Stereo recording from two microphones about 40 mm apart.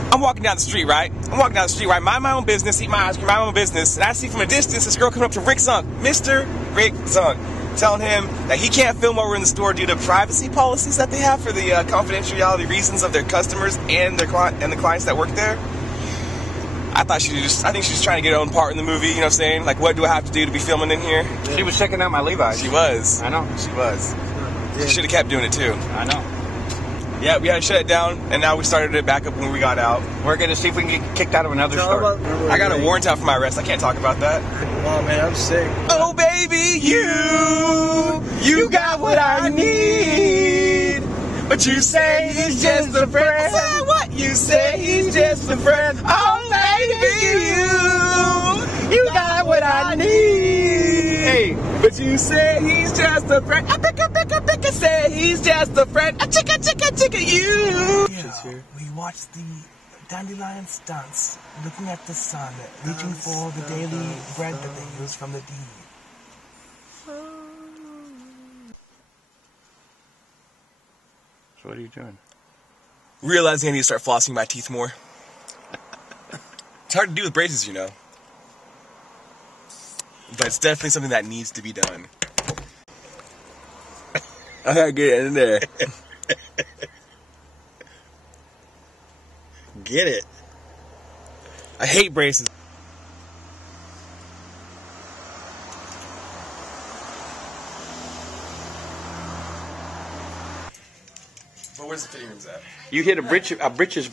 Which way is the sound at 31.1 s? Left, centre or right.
Right.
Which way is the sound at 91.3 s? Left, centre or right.
Centre.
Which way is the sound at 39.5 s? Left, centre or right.
Right.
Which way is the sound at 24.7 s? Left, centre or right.
Centre.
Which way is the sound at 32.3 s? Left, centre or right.
Centre.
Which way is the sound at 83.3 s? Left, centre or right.
Centre.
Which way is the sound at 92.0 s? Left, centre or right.
Centre.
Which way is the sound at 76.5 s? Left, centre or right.
Centre.